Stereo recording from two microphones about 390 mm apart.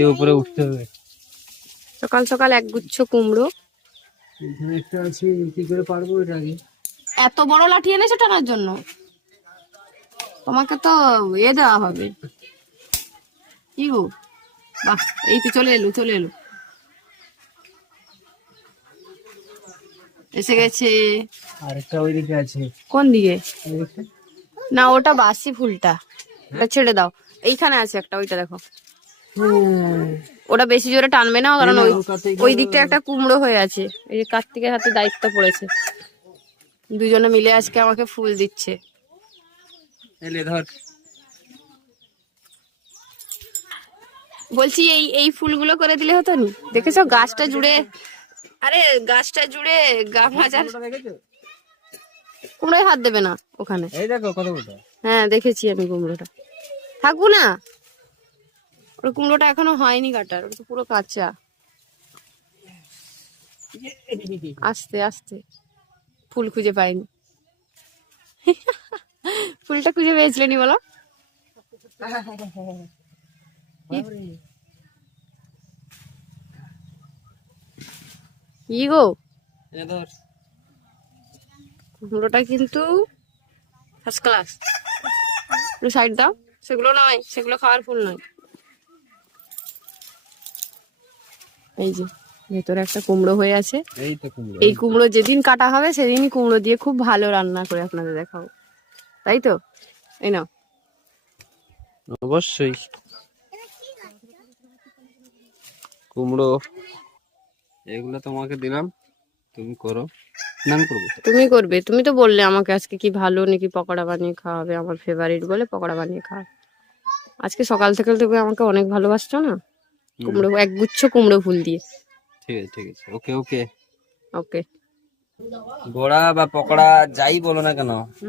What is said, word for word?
উপরে উঠতে হবে। সকাল সকাল এক গুচ্ছ কুমড়ো এখানে একটা আছে, কি করে পারবো এটা আগে। এত বড় লাঠি এনেছো টানার জন্য? তোমাকে তো এ দেওয়া হবে। কি গো, বাহ, এই তো চলে এলো চলে এলো এসে গেছে। আরেকটা ওইদিকে আছে। কোন দিকে? না, ওটা বাসি ফুলটা, ওটা ছেড়ে দাও। এইখানে আছে একটা, ওইটা দেখো। ওটা বেশি জোরে টানবে না, কারণ ওই দিকটা একটা কুমড়ো হয়ে আছে। এই যে কার্তিকের হাতে দায়িত্ব পড়েছে, দুজনে মিলে আজকে আমাকে ফুল দিচ্ছে। ধর, বলছি এই এই ফুলগুলো করে দিলে হতো নি? দেখেছো গাছটা জুড়ে, আরে গাছটা জুড়ে গামাজার কুমড়োয় হাত দেবে না ওখানে। এই দেখো কত বড়। হ্যাঁ দেখেছি আমি কুমড়োটা। থাকবো না, ওর কুমড়োটা এখনো হয়নি কাটার, ওটা পুরো কাঁচা। আস্তে আস্তে, ফুল খুঁজে পাইনি। ফুলটা খুঁজে পেয়েছিলেনি বলো? কি গো, কুমড়োটা কিন্তু ফার্স্ট ক্লাস। সাইড দাও, সেগুলো নয়, সেগুলো খাওয়ার ফুল নয়। এই যে ভেতরে একটা কুমড়ো হয়ে আছে। এই কুমড়ো যেদিন কাটা হবে সেদিনই কুমড়ো দিয়ে খুব ভালো রান্না করে আপনাদের দেখাবো, তাই তো? এই নাও। অবশ্যই কুমড়ো এগুলো তোমাকে দিলাম, তুমি করো। নাম করবো, তুমি করবে। তুমি তো বললে আমাকে আজকে কি ভালো নাকি পকোড়া বানিয়ে খাওয়াবে, আমার ফেভারিট বলে পকোড়া বানিয়ে খাওয়া। আজকে সকাল থেকে তুমি আমাকে অনেক ভালোবাসছো না, কুমড়ো এক গুচ্ছ কুমড়ো ফুল দিয়ে। ঠিক আছে ঠিক আছে, ওকে ওকে ওকে। বড়া বা পকোড়া যাই বলো না কেন,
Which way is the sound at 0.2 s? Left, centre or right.
Centre.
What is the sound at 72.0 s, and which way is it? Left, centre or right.
Speech, centre.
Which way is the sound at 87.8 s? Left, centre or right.
Centre.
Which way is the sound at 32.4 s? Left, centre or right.
Centre.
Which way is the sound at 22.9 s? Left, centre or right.
Centre.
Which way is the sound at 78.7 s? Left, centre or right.
Centre.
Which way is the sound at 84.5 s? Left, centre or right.
Centre.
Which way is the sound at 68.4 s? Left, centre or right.
Centre.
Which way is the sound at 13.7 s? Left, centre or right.
Right.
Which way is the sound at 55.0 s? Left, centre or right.
Centre.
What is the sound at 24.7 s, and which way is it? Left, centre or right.
Speech, centre.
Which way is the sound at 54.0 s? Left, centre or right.
Centre.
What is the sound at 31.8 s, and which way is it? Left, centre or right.
Speech, centre.